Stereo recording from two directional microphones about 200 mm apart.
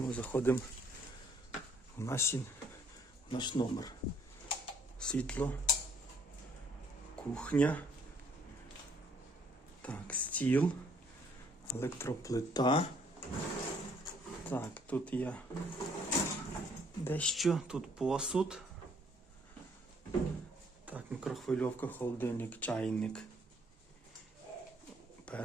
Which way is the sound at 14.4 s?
10° left (ahead or behind).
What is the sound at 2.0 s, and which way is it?
Speech, 15° left (ahead or behind).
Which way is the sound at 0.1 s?
10° left (ahead or behind).